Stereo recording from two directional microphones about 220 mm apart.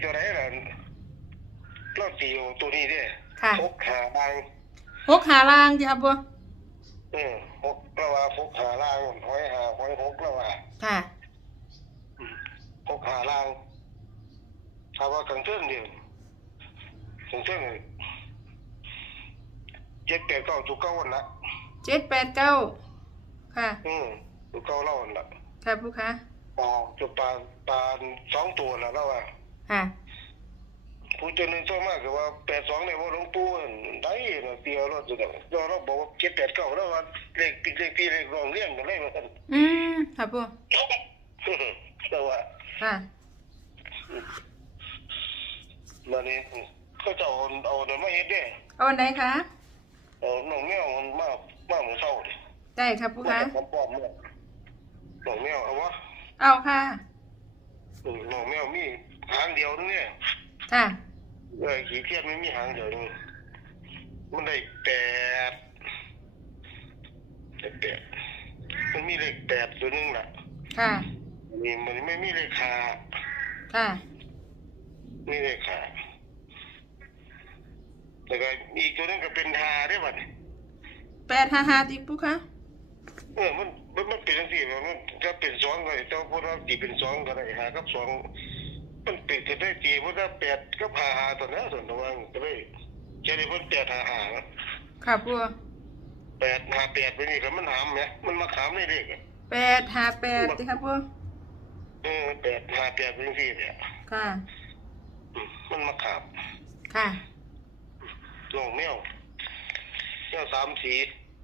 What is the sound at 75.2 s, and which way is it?
Speech, 50° right (ahead or behind).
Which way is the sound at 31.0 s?
50° right (ahead or behind).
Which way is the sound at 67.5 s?
50° right (ahead or behind).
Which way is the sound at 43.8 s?
50° right (ahead or behind).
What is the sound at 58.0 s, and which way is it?
Speech, 50° right (ahead or behind).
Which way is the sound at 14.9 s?
50° right (ahead or behind).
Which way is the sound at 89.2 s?
50° right (ahead or behind).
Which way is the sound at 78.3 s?
50° right (ahead or behind).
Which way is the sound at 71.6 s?
50° right (ahead or behind).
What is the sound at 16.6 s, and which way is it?
Telephone, 50° right (ahead or behind).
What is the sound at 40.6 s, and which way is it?
A woman's voice, 50° right (ahead or behind).